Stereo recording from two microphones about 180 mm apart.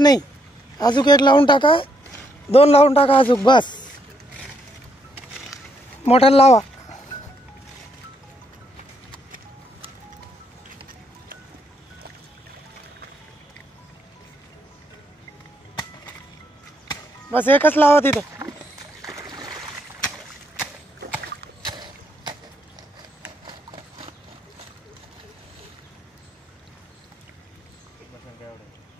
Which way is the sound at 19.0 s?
20° right (ahead or behind).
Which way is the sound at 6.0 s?
35° left (ahead or behind).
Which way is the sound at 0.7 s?
25° left (ahead or behind).